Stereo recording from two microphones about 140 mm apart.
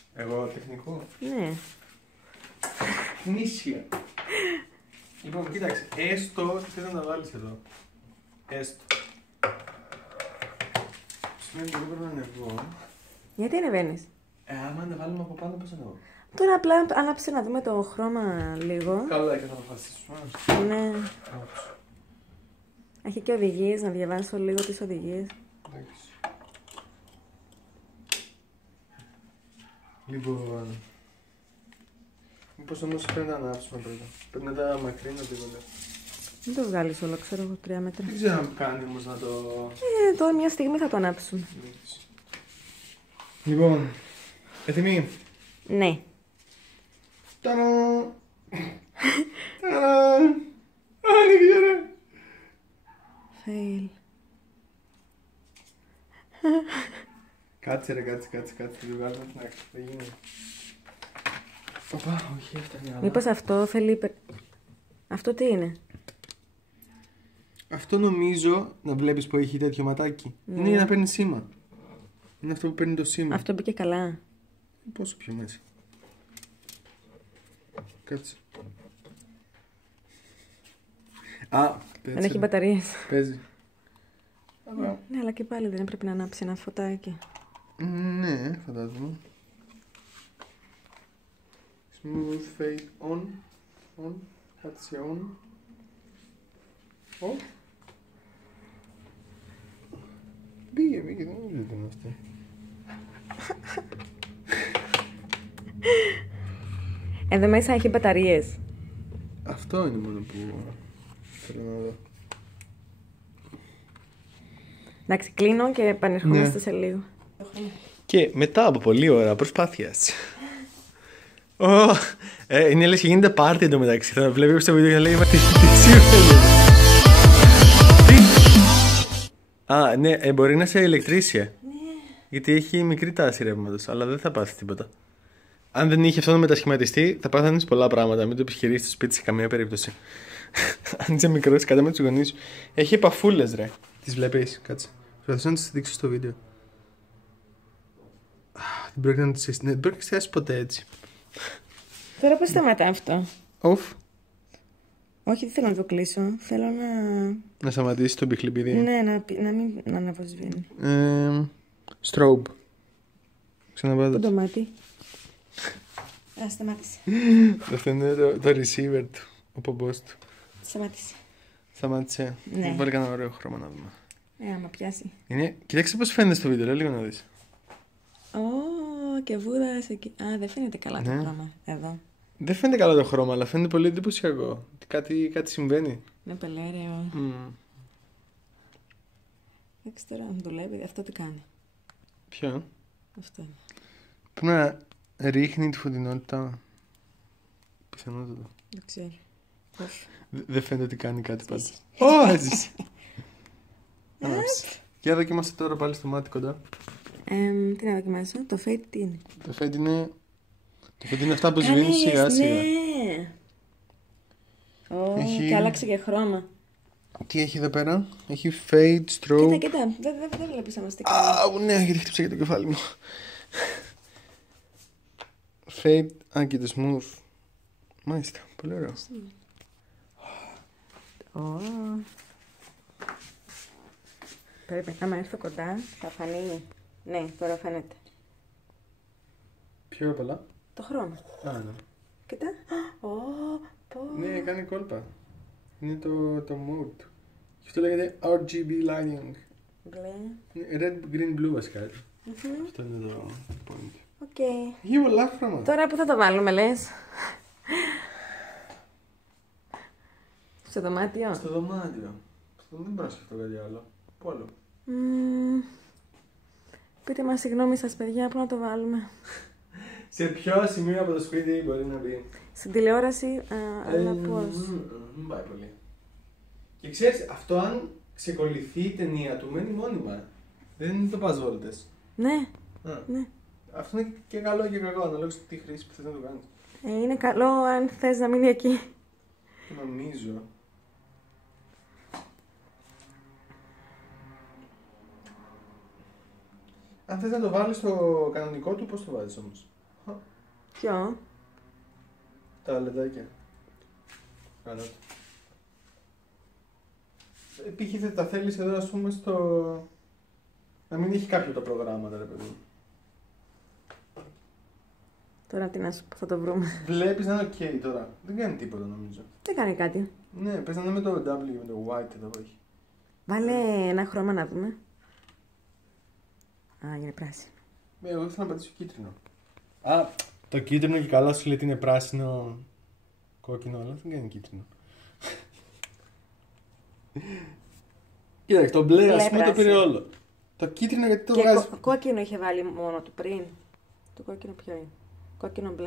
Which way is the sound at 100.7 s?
75° right (ahead or behind).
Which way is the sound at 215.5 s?
55° right (ahead or behind).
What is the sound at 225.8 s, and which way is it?
Speech, 10° right (ahead or behind).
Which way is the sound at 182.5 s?
Centre (ahead or behind).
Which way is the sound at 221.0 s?
35° right (ahead or behind).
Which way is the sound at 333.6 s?
65° right (ahead or behind).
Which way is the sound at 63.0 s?
20° right (ahead or behind).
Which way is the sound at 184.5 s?
10° right (ahead or behind).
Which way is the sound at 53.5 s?
Centre (ahead or behind).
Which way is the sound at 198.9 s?
65° right (ahead or behind).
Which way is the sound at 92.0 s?
20° right (ahead or behind).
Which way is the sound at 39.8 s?
15° right (ahead or behind).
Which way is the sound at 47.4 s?
90° right.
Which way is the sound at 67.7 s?
80° right.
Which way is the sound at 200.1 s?
20° right (ahead or behind).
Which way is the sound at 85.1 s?
5° left (ahead or behind).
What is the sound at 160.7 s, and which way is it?
Speech, 30° right (ahead or behind).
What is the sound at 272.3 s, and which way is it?
Speech, 20° right (ahead or behind).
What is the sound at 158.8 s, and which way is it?
Speech, 90° right.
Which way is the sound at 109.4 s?
45° right (ahead or behind).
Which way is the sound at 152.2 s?
75° right (ahead or behind).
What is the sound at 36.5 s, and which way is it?
Speech, 10° right (ahead or behind).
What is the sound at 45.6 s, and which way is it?
Speech, 5° right (ahead or behind).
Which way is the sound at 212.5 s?
90° right.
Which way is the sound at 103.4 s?
Centre (ahead or behind).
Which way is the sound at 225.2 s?
50° right (ahead or behind).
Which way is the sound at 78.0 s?
75° right (ahead or behind).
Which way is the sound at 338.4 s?
50° right (ahead or behind).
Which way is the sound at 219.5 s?
90° right.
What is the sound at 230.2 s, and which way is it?
Gasp, 75° left (ahead or behind).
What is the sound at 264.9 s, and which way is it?
Speech, 25° right (ahead or behind).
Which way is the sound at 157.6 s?
5° right (ahead or behind).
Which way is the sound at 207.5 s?
90° right.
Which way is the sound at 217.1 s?
25° right (ahead or behind).